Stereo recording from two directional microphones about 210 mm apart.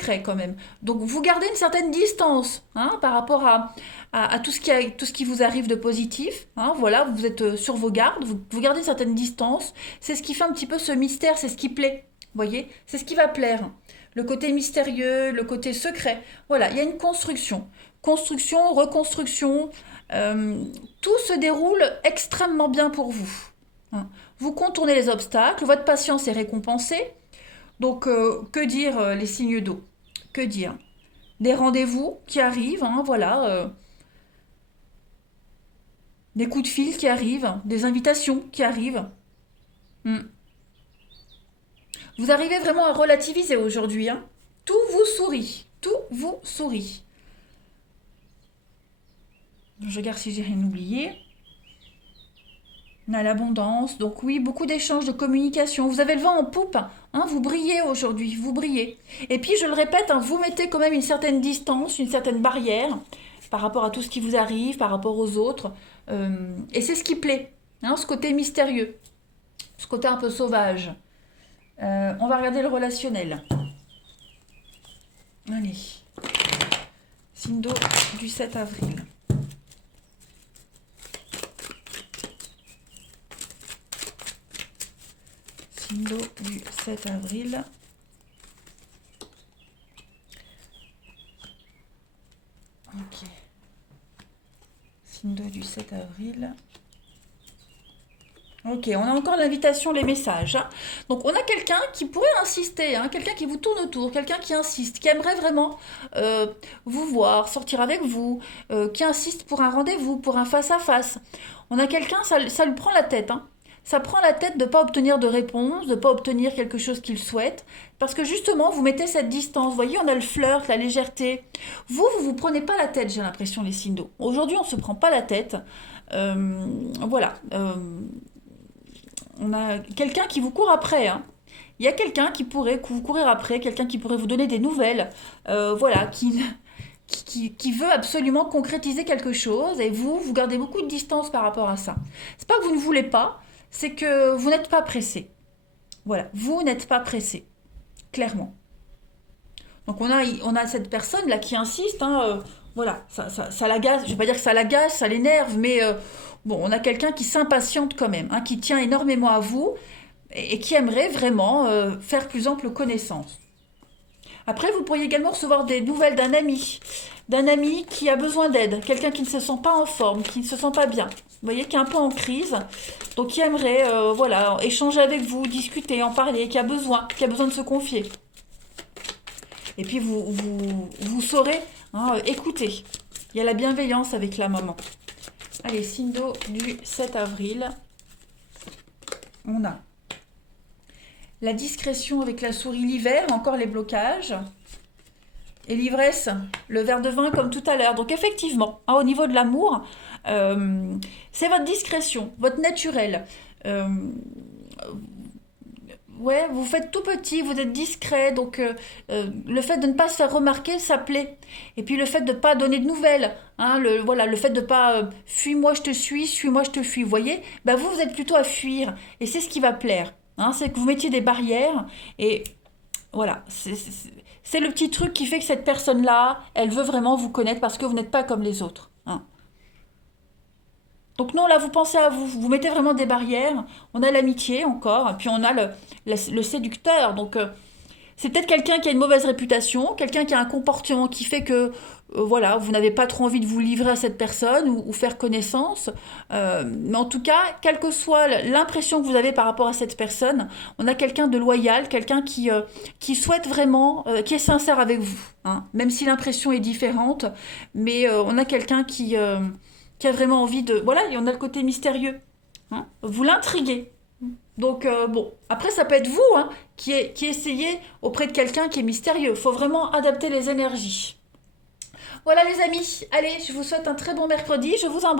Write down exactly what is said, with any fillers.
discret quand même. Donc vous gardez une certaine distance hein, par rapport à, à, à tout, ce qui a, tout ce qui vous arrive de positif. Hein, voilà, vous êtes sur vos gardes, vous, vous gardez une certaine distance. C'est ce qui fait un petit peu ce mystère, c'est ce qui plaît. Vous voyez, c'est ce qui va plaire. Le côté mystérieux, le côté secret. Voilà, il y a une construction. Construction, reconstruction. Euh, tout se déroule extrêmement bien pour vous. Hein. Vous contournez les obstacles, votre patience est récompensée. Donc, euh, que dire euh, les signes d'eau? Que dire? Des rendez-vous qui arrivent, hein, voilà. Euh, des coups de fil qui arrivent, des invitations qui arrivent. Hmm. Vous arrivez vraiment à relativiser aujourd'hui. Hein. Tout vous sourit. Tout vous sourit. Je regarde si j'ai rien oublié. On a l'abondance. Donc oui, beaucoup d'échanges, de communication. Vous avez le vent en poupe. Hein, vous brillez aujourd'hui. Vous brillez. Et puis, je le répète, hein, vous mettez quand même une certaine distance, une certaine barrière par rapport à tout ce qui vous arrive, par rapport aux autres. Euh, et c'est ce qui plaît. Hein, ce côté mystérieux. Ce côté un peu sauvage. Euh, on va regarder le relationnel. Allez. Signe d'eau du sept avril. Signe d'eau du sept avril. Ok. Signe d'eau du sept avril. Ok, on a encore l'invitation, les messages. Hein. Donc, on a quelqu'un qui pourrait insister, hein, quelqu'un qui vous tourne autour, quelqu'un qui insiste, qui aimerait vraiment euh, vous voir, sortir avec vous, euh, qui insiste pour un rendez-vous, pour un face-à-face. On a quelqu'un, ça, ça lui prend la tête. Hein. Ça prend la tête de ne pas obtenir de réponse, de ne pas obtenir quelque chose qu'il souhaite, parce que justement, vous mettez cette distance. Vous voyez, on a le flirt, la légèreté. Vous, vous ne vous prenez pas la tête, j'ai l'impression, les signes d'eau. Aujourd'hui, on ne se prend pas la tête. Euh, voilà. Euh, On a quelqu'un qui vous court après. Hein. Il y a quelqu'un qui pourrait vous courir après, quelqu'un qui pourrait vous donner des nouvelles, euh, voilà, qui, qui, qui veut absolument concrétiser quelque chose, et vous, vous gardez beaucoup de distance par rapport à ça. C'est pas que vous ne voulez pas, c'est que vous n'êtes pas pressé. Voilà, vous n'êtes pas pressé, clairement. Donc on a, on a cette personne-là qui insiste, hein, euh, voilà, ça, ça, ça l'agace, je ne vais pas dire que ça l'agace, ça l'énerve, mais... Euh, Bon, on a quelqu'un qui s'impatiente quand même, hein, qui tient énormément à vous et, et qui aimerait vraiment euh, faire plus ample connaissance. Après, vous pourriez également recevoir des nouvelles d'un ami, d'un ami qui a besoin d'aide, quelqu'un qui ne se sent pas en forme, qui ne se sent pas bien, vous voyez, qui est un peu en crise, donc qui aimerait euh, voilà, échanger avec vous, discuter, en parler, qui a besoin, qui a besoin de se confier. Et puis, vous, vous, vous saurez hein, écouter. Il y a la bienveillance avec la maman. Allez, signe d'eau du sept avril. On a la discrétion avec la souris, l'hiver, encore les blocages. Et l'ivresse, le verre de vin comme tout à l'heure. Donc effectivement, hein, au niveau de l'amour, euh, c'est votre discrétion, votre naturel. Euh, ouais, vous faites tout petit, vous êtes discret, donc euh, euh, le fait de ne pas se faire remarquer, ça plaît. Et puis le fait de ne pas donner de nouvelles, hein, le, voilà, le fait de ne pas euh, « fuis-moi, je te suis, suis-moi, je te fuis », vous voyez, ben vous, vous êtes plutôt à fuir, et c'est ce qui va plaire. Hein, c'est que vous mettiez des barrières, et voilà, c'est, c'est, c'est le petit truc qui fait que cette personne-là, elle veut vraiment vous connaître parce que vous n'êtes pas comme les autres. Hein. Donc non, là, vous pensez à vous, vous mettez vraiment des barrières. On a l'amitié encore, puis on a le, le, le séducteur. Donc, euh, c'est peut-être quelqu'un qui a une mauvaise réputation, quelqu'un qui a un comportement qui fait que, euh, voilà, vous n'avez pas trop envie de vous livrer à cette personne ou, ou faire connaissance. Euh, mais en tout cas, quelle que soit l'impression que vous avez par rapport à cette personne, on a quelqu'un de loyal, quelqu'un qui, euh, qui souhaite vraiment, euh, qui est sincère avec vous. Hein, même si l'impression est différente, mais euh, on a quelqu'un qui... Euh, qui a vraiment envie de... Voilà, et on a le côté mystérieux. Hein, vous l'intriguez. Donc, euh, bon, après, ça peut être vous hein, qui, est, qui essayez auprès de quelqu'un qui est mystérieux. Il faut vraiment adapter les énergies. Voilà, les amis. Allez, je vous souhaite un très bon mercredi. Je vous embrasse.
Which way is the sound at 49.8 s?
40° left (ahead or behind).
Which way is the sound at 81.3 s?
35° left (ahead or behind).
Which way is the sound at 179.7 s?
40° left (ahead or behind).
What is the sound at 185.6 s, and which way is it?
Speech, 40° left (ahead or behind).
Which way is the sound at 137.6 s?
45° left (ahead or behind).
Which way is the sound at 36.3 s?
45° left (ahead or behind).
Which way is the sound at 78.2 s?
40° left (ahead or behind).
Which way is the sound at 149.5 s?
45° left (ahead or behind).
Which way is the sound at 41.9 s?
45° left (ahead or behind).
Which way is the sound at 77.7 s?
25° left (ahead or behind).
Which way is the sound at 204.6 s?
40° left (ahead or behind).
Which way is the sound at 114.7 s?
40° left (ahead or behind).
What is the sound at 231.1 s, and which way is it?
A woman's voice, 35° left (ahead or behind).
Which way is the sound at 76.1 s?
25° left (ahead or behind).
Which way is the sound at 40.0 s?
50° left (ahead or behind).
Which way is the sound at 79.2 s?
30° left (ahead or behind).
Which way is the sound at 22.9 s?
45° left (ahead or behind).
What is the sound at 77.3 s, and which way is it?
Speech, 45° left (ahead or behind).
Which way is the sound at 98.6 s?
50° left (ahead or behind).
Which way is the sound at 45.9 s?
45° left (ahead or behind).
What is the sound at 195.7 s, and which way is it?
A woman's voice, 45° left (ahead or behind).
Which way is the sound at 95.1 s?
45° left (ahead or behind).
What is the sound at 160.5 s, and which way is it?
Speech, 35° left (ahead or behind).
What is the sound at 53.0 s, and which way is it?
Speech, 40° left (ahead or behind).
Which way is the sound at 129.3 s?
35° left (ahead or behind).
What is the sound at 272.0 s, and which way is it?
A woman's voice, 40° left (ahead or behind).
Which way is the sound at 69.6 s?
45° left (ahead or behind).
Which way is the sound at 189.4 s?
45° left (ahead or behind).